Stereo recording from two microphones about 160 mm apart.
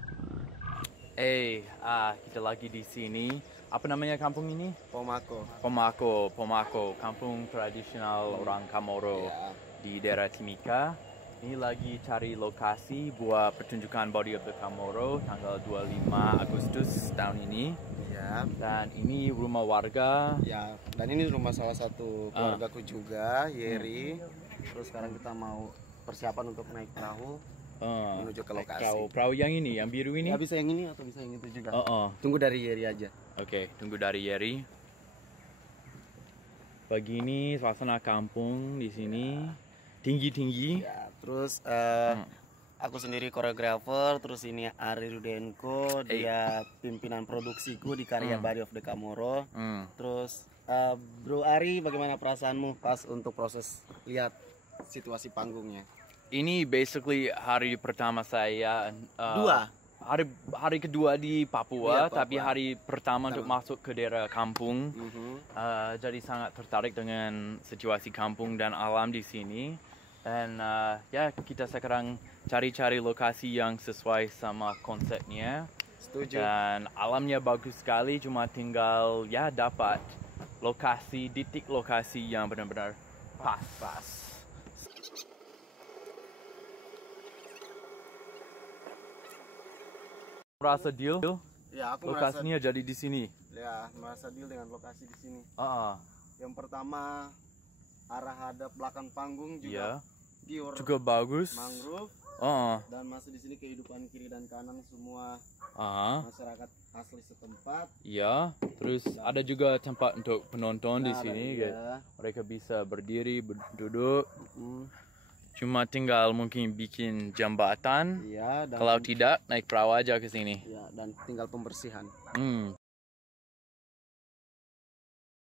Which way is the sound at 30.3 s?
30° left (ahead or behind).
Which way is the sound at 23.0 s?
20° right (ahead or behind).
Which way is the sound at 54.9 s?
60° right (ahead or behind).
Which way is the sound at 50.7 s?
30° left (ahead or behind).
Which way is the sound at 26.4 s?
15° right (ahead or behind).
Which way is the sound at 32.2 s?
70° right (ahead or behind).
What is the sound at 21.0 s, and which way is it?
Speech, 55° right (ahead or behind).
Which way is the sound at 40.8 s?
60° left (ahead or behind).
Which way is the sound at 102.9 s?
30° left (ahead or behind).